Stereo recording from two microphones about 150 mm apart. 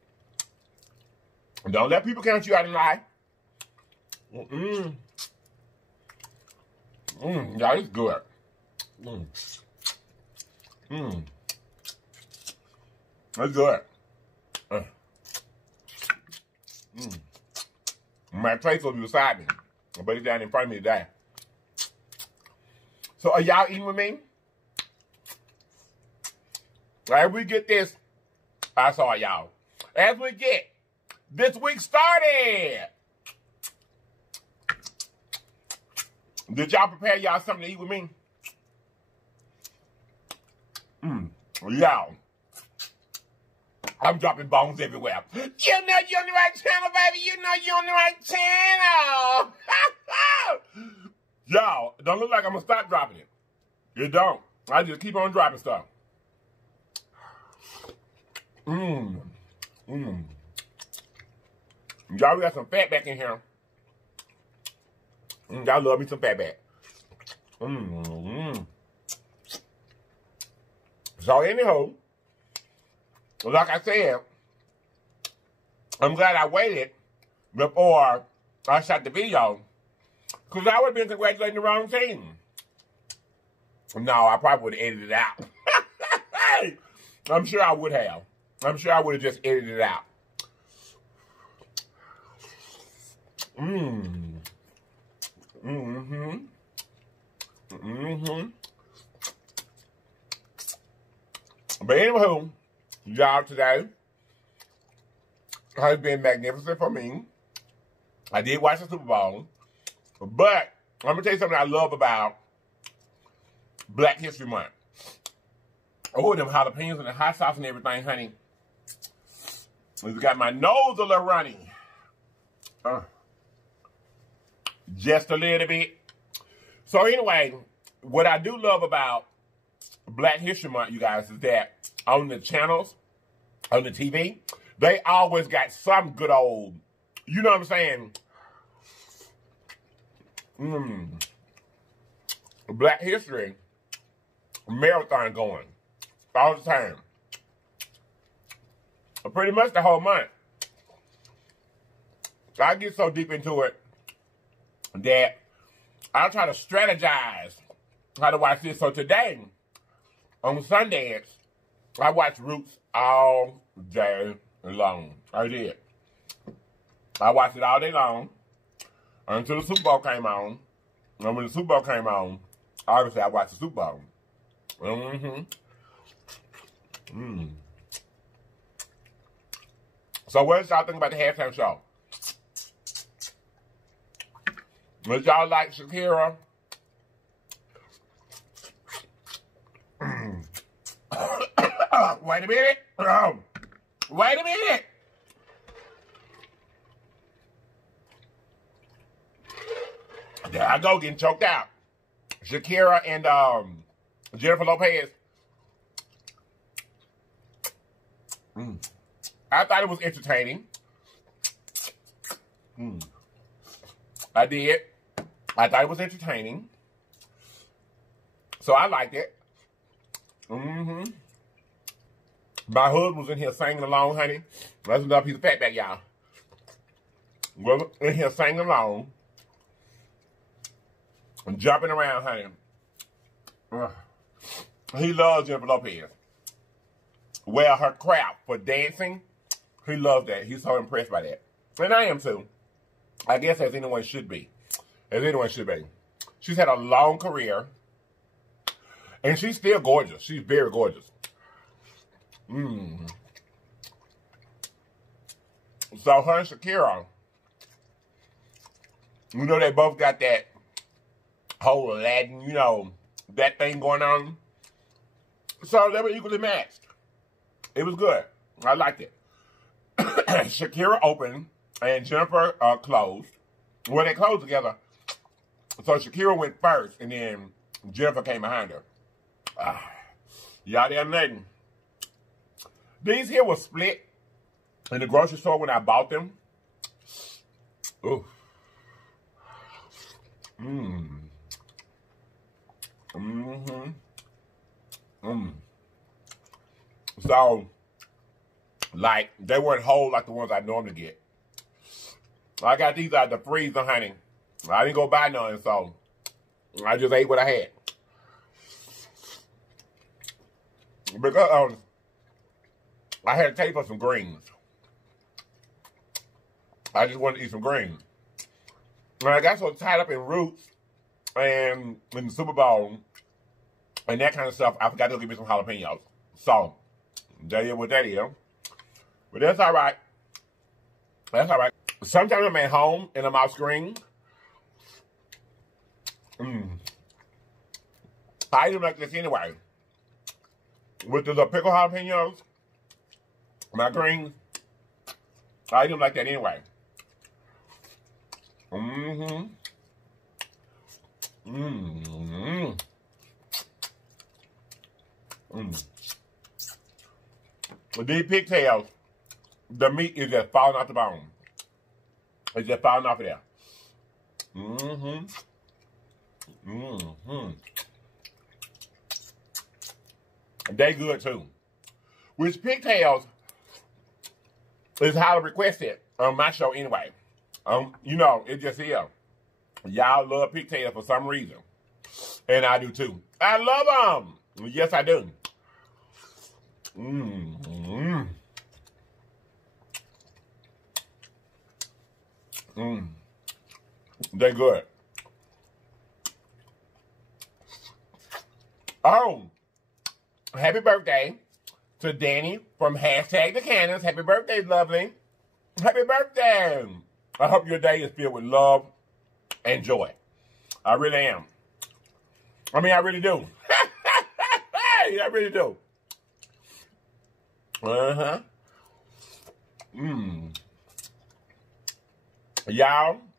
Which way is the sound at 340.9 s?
5° left (ahead or behind).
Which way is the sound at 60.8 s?
5° left (ahead or behind).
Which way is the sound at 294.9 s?
15° left (ahead or behind).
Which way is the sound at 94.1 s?
10° left (ahead or behind).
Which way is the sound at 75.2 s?
5° left (ahead or behind).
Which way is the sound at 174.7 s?
10° left (ahead or behind).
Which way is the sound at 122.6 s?
10° left (ahead or behind).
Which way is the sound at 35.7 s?
10° left (ahead or behind).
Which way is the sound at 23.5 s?
10° left (ahead or behind).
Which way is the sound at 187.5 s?
5° left (ahead or behind).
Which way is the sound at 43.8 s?
10° left (ahead or behind).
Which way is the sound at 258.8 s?
5° left (ahead or behind).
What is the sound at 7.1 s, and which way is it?
Speech, 10° left (ahead or behind).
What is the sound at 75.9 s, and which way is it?
A man's voice, 5° left (ahead or behind).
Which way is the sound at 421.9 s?
10° left (ahead or behind).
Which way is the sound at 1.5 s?
5° left (ahead or behind).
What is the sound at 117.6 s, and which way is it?
Speech, 10° left (ahead or behind).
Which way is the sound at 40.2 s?
Centre (ahead or behind).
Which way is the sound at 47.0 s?
5° left (ahead or behind).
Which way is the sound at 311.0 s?
5° left (ahead or behind).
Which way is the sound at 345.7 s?
10° left (ahead or behind).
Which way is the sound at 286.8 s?
5° left (ahead or behind).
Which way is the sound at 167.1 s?
10° left (ahead or behind).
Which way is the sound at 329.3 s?
10° left (ahead or behind).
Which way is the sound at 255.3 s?
10° left (ahead or behind).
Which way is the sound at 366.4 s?
10° left (ahead or behind).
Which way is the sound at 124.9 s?
10° left (ahead or behind).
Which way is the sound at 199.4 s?
5° left (ahead or behind).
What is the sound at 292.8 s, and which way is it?
Speech, 15° left (ahead or behind).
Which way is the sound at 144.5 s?
10° left (ahead or behind).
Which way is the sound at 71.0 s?
10° left (ahead or behind).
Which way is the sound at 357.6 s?
5° left (ahead or behind).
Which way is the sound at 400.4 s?
10° left (ahead or behind).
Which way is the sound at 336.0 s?
10° left (ahead or behind).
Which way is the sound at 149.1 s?
10° left (ahead or behind).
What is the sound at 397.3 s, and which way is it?
Goat, 5° left (ahead or behind).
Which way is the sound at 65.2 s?
10° left (ahead or behind).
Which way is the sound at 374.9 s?
10° left (ahead or behind).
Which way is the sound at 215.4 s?
10° left (ahead or behind).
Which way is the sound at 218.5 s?
10° left (ahead or behind).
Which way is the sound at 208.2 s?
20° left (ahead or behind).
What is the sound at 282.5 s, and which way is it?
Speech, 10° left (ahead or behind).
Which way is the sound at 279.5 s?
10° left (ahead or behind).